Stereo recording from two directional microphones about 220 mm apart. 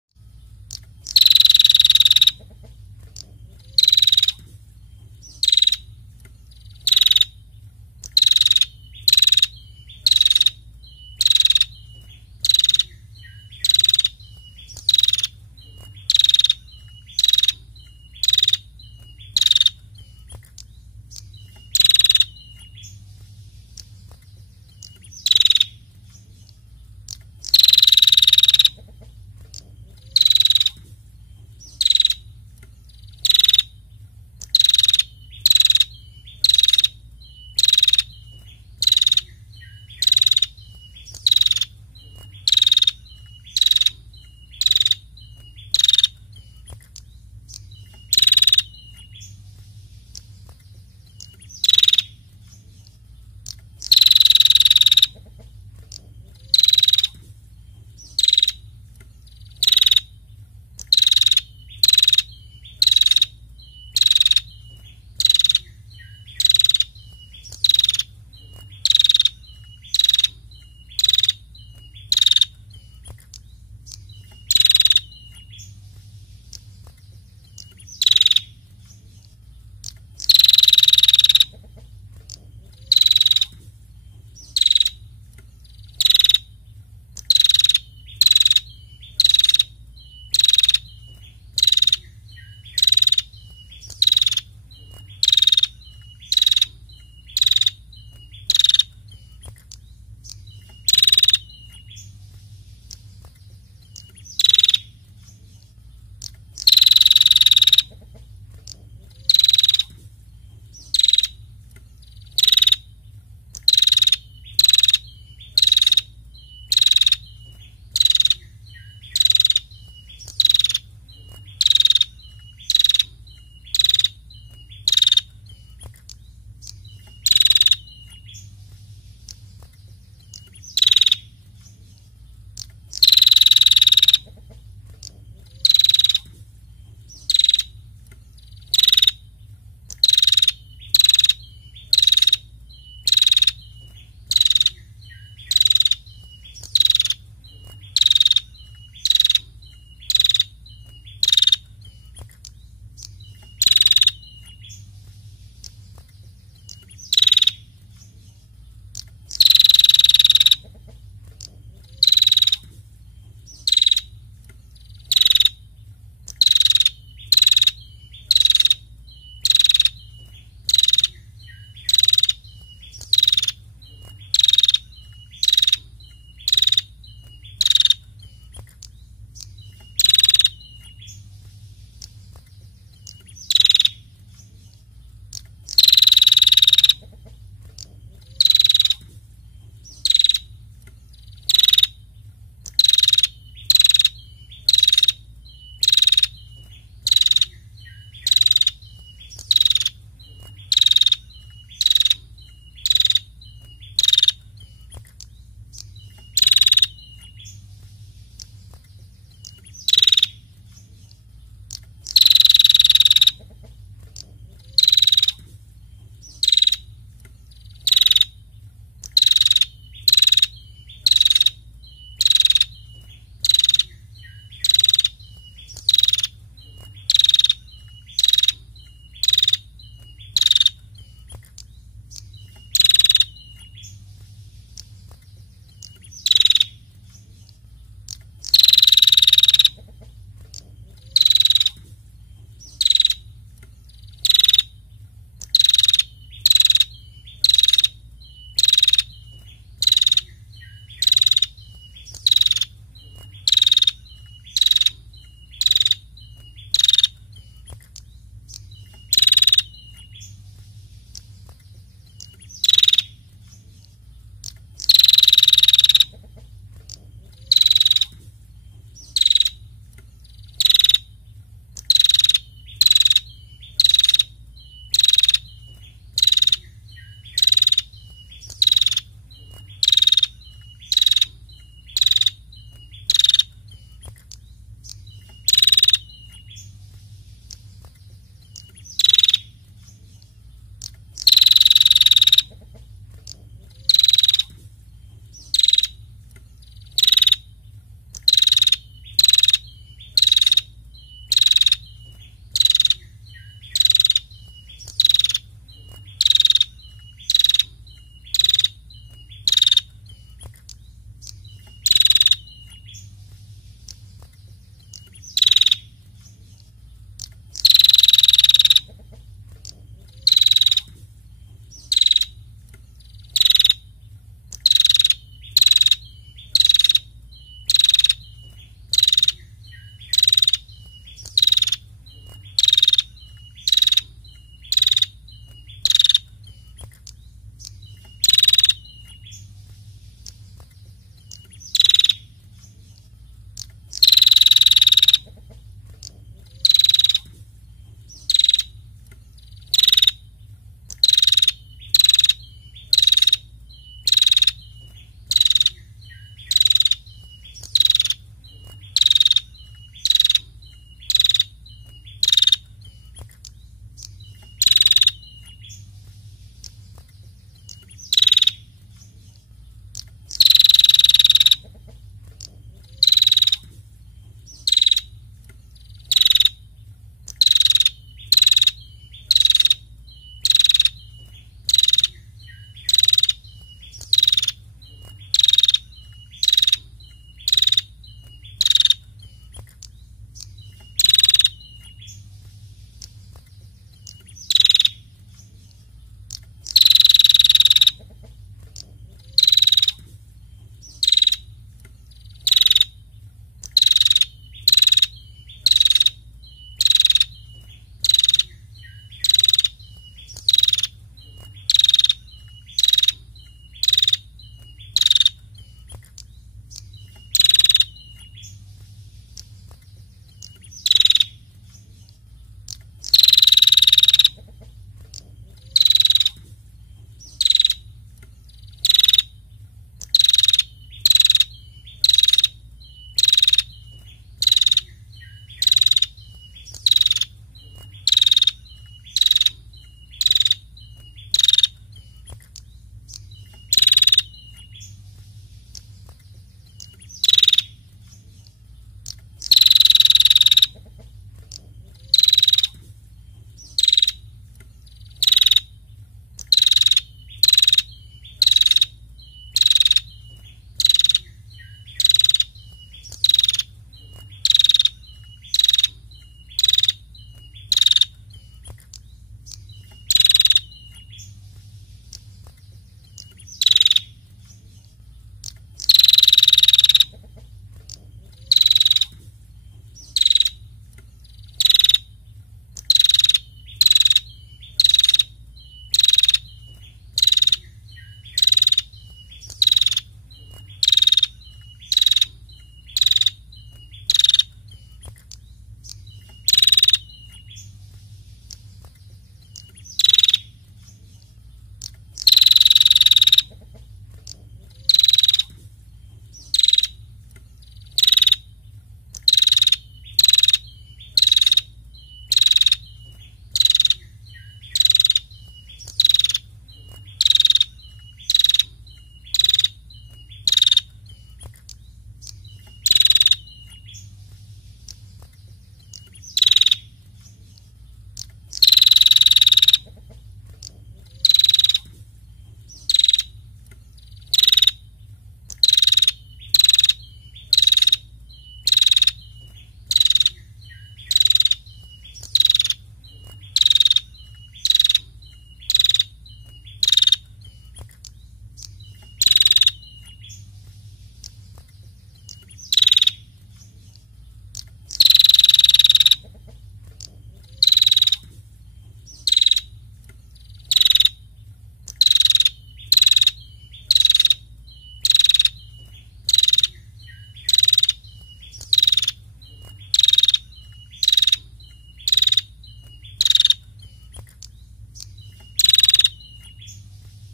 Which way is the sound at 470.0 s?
10° left (ahead or behind).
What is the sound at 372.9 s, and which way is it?
Frog, 15° left (ahead or behind).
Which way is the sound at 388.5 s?
15° left (ahead or behind).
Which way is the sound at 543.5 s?
15° left (ahead or behind).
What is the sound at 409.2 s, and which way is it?
Bird vocalization, 15° left (ahead or behind).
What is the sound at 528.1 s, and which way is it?
Frog, 20° left (ahead or behind).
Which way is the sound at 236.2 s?
5° left (ahead or behind).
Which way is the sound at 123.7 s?
10° left (ahead or behind).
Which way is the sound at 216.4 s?
15° left (ahead or behind).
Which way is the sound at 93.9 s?
15° left (ahead or behind).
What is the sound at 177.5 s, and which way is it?
Frog, 15° left (ahead or behind).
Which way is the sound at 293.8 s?
15° left (ahead or behind).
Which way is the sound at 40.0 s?
15° left (ahead or behind).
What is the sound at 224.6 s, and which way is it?
Bird vocalization, 15° left (ahead or behind).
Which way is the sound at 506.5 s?
15° left (ahead or behind).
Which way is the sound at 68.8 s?
20° left (ahead or behind).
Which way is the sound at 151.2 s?
20° left (ahead or behind).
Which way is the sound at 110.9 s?
15° left (ahead or behind).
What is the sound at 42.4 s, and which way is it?
Frog, 15° left (ahead or behind).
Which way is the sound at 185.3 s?
20° left (ahead or behind).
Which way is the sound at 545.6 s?
10° left (ahead or behind).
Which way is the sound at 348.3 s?
15° left (ahead or behind).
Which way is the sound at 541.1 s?
15° left (ahead or behind).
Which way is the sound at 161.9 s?
15° left (ahead or behind).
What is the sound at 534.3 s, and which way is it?
Frog, 5° left (ahead or behind).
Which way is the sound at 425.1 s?
20° left (ahead or behind).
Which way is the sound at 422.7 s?
20° left (ahead or behind).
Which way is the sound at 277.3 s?
15° left (ahead or behind).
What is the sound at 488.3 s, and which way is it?
Bird vocalization, 15° left (ahead or behind).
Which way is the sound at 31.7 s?
15° left (ahead or behind).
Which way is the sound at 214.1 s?
20° left (ahead or behind).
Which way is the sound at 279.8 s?
15° left (ahead or behind).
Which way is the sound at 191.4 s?
5° left (ahead or behind).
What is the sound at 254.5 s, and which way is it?
Frog, 15° left (ahead or behind).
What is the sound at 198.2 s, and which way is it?
Bird vocalization, 15° left (ahead or behind).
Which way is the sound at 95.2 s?
15° left (ahead or behind).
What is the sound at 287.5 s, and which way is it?
Walk, 15° left (ahead or behind).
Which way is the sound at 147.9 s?
15° left (ahead or behind).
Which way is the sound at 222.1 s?
15° left (ahead or behind).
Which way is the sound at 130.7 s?
5° left (ahead or behind).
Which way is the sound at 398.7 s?
20° left (ahead or behind).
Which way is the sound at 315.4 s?
5° left (ahead or behind).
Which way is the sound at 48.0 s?
10° left (ahead or behind).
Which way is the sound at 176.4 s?
10° left (ahead or behind).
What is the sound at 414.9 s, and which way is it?
Frog, 15° left (ahead or behind).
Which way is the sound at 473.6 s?
5° left (ahead or behind).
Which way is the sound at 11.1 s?
15° left (ahead or behind).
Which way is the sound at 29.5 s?
20° left (ahead or behind).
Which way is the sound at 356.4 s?
15° left (ahead or behind).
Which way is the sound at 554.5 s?
20° left (ahead or behind).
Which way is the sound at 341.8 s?
5° left (ahead or behind).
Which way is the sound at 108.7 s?
20° left (ahead or behind).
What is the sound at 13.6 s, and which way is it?
Bird vocalization, 15° left (ahead or behind).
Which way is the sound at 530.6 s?
20° left (ahead or behind).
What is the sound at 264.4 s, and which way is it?
Frog, 20° left (ahead or behind).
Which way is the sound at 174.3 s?
15° left (ahead or behind).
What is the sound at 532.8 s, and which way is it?
Bird, 15° left (ahead or behind).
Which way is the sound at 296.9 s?
5° left (ahead or behind).